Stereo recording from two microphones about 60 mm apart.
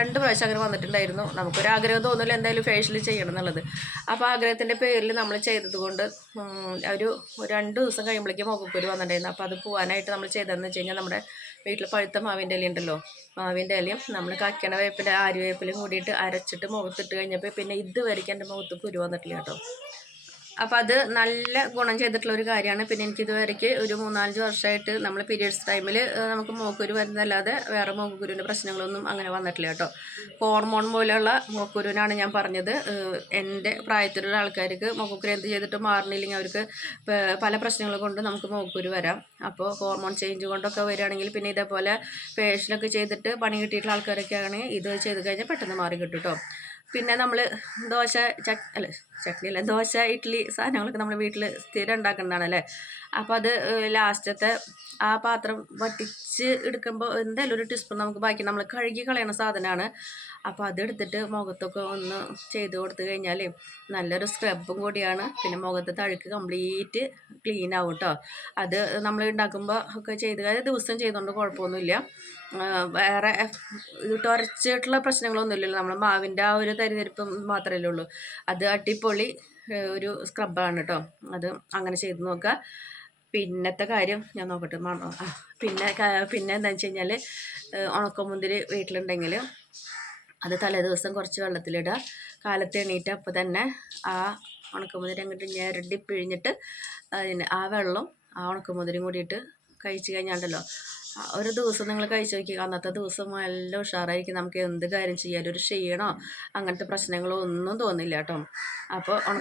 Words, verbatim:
രണ്ട് പ്രാവശ്യം അങ്ങനെ വന്നിട്ടുണ്ടായിരുന്നു. നമുക്കൊരാഗ്രഹം തോന്നില്ല എന്തായാലും ഫേഷ്യൽ ചെയ്യണം എന്നുള്ളത്. അപ്പോൾ ആഗ്രഹത്തിൻ്റെ പേരിൽ നമ്മൾ ചെയ്തത് കൊണ്ട് ഒരു രണ്ട് ദിവസം കഴിയുമ്പോഴേക്കും മുഖക്കുരു വന്നിട്ടുണ്ടായിരുന്നു. അപ്പോൾ അത് പോകാനായിട്ട് നമ്മൾ ചെയ്തതെന്ന് വെച്ച് കഴിഞ്ഞാൽ നമ്മുടെ വീട്ടിൽ പഴുത്ത മാവിൻ്റെ ഇല ഉണ്ടല്ലോ, മാവിൻ്റെ ഇലയും നമ്മൾ കക്കണ വേപ്പിൻ്റെ ആര്യവേപ്പിലും കൂടിയിട്ട് അരച്ചിട്ട് മുഖത്തിട്ട് കഴിഞ്ഞപ്പോൾ പിന്നെ ഇതുവരെയ്ക്ക് എൻ്റെ മുഖത്ത് കുരു വന്നിട്ടില്ല കേട്ടോ. അപ്പോൾ അത് നല്ല ഗുണം ചെയ്തിട്ടുള്ളൊരു കാര്യമാണ്. പിന്നെ എനിക്കിതുവരെയ്ക്ക് ഒരു മൂന്നാലഞ്ച് വർഷമായിട്ട് നമ്മൾ പീരിയഡ്സ് ടൈമിൽ നമുക്ക് മുഖക്കുരു വരുന്നതല്ലാതെ വേറെ മുഖക്കുരുവിൻ്റെ പ്രശ്നങ്ങളൊന്നും അങ്ങനെ വന്നിട്ടില്ല കേട്ടോ. ഹോർമോൺ പോലെയുള്ള മുഖക്കുരുവിനാണ് ഞാൻ പറഞ്ഞത്. എൻ്റെ പ്രായത്തിലുള്ള ആൾക്കാർക്ക് മുഖക്കുരു എന്ത് ചെയ്തിട്ട് മാറണില്ലെങ്കിൽ അവർക്ക് പല പ്രശ്നങ്ങൾ കൊണ്ട് നമുക്ക് മുഖക്കുരു വരാം. അപ്പോൾ ഹോർമോൺ ചേഞ്ച് കൊണ്ടൊക്കെ വരികയാണെങ്കിൽ പിന്നെ ഇതേപോലെ ഫേഷ്യലൊക്കെ ചെയ്തിട്ട് പണി കിട്ടിയിട്ടുള്ള ആൾക്കാരൊക്കെ ആണെങ്കിൽ ഇത് ചെയ്ത് കഴിഞ്ഞാൽ പെട്ടെന്ന് മാറി കിട്ടും കേട്ടോ. പിന്നെ നമ്മൾ ദോശ ചട് അല്ല ചട്നി അല്ല ദോശ ഇഡ്ഡലി സാധനങ്ങളൊക്കെ നമ്മൾ വീട്ടിൽ സ്ഥിരം ഉണ്ടാക്കുന്നതാണല്ലേ. അപ്പോൾ അത് ലാസ്റ്റത്തെ ആ പാത്രം വറ്റിച്ച് എടുക്കുമ്പോൾ എന്തായാലും ഒരു ടീസ്പൂൺ നമുക്ക് ബാക്കി നമ്മൾ കഴുകി കളയണ സാധനമാണ്. അപ്പോൾ അതെടുത്തിട്ട് മുഖത്തൊക്കെ ഒന്ന് ചെയ്ത് കൊടുത്തു കഴിഞ്ഞാൽ നല്ലൊരു സ്ക്രബും കൂടിയാണ്. പിന്നെ മുഖത്തെ തഴുക്ക് കംപ്ലീറ്റ് ക്ലീൻ ആവും കേട്ടോ. അത് നമ്മൾ ഉണ്ടാക്കുമ്പോൾ ഒക്കെ ചെയ്ത് കഴിഞ്ഞാൽ ദിവസം ചെയ്തുകൊണ്ട് കുഴപ്പമൊന്നുമില്ല. വേറെ ഇത് ഉറച്ചിട്ടുള്ള പ്രശ്നങ്ങളൊന്നും ഇല്ലല്ലോ. നമ്മൾ മാവിൻ്റെ ആ ഒരു തരിതരിപ്പ് മാത്രമല്ലേ ഉള്ളൂ. അത് അടിപൊളി ഒരു സ്ക്രബാണ് കേട്ടോ. അത് അങ്ങനെ ചെയ്ത് നോക്കുക. പിന്നത്തെ കാര്യം ഞാൻ നോക്കട്ടെ പിന്നെ പിന്നെ എന്താണെന്ന് വെച്ച് കഴിഞ്ഞാൽ ഉണക്കമുന്തിരി വീട്ടിലുണ്ടെങ്കിൽ അത് തലേദിവസം കുറച്ച് വെള്ളത്തിലിടുക. കാലത്ത് എണീറ്റ് അപ്പോൾ തന്നെ ആ ഉണക്കമുന്തിരി അങ്ങോട്ട് ഞെരടി പിഴിഞ്ഞിട്ട് അതിന് ആ വെള്ളം ആ ഉണക്കമുന്തിരിയും കൂടിയിട്ട് കഴിച്ച് കഴിഞ്ഞാണ്ടല്ലോ ഒരു ദിവസം നിങ്ങൾ കഴിച്ച് നോക്കി. അന്നത്തെ ദിവസം നല്ല ഉഷാറായിരിക്കും. നമുക്ക് എന്ത് കാര്യം ചെയ്യാനും ഒരു ക്ഷീണോ അങ്ങനത്തെ പ്രശ്നങ്ങളോ ഒന്നും തോന്നില്ല കേട്ടോ. അപ്പോൾ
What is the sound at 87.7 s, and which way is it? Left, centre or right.
Speech, right.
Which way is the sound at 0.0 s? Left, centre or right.
Right.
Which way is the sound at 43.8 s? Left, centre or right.
Right.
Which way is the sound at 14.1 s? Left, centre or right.
Right.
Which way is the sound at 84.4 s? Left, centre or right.
Right.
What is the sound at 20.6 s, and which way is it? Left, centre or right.
Speech, right.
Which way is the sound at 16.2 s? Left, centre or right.
Right.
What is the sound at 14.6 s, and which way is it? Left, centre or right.
Speech, right.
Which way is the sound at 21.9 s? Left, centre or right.
Right.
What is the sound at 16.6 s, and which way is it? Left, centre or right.
Speech, right.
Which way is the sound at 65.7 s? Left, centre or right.
Right.